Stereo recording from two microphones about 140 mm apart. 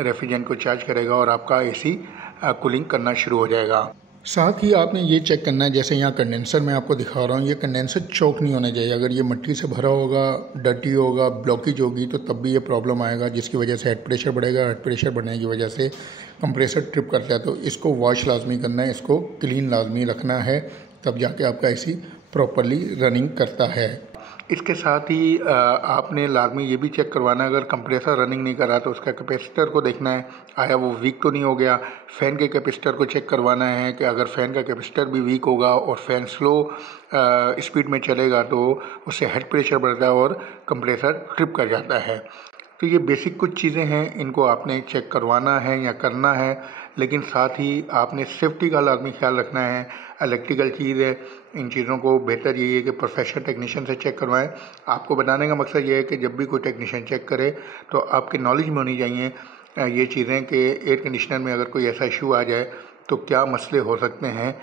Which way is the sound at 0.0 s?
35° right (ahead or behind).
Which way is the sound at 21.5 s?
30° right (ahead or behind).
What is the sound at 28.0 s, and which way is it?
Speech, 20° right (ahead or behind).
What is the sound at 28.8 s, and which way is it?
A man's voice, 30° right (ahead or behind).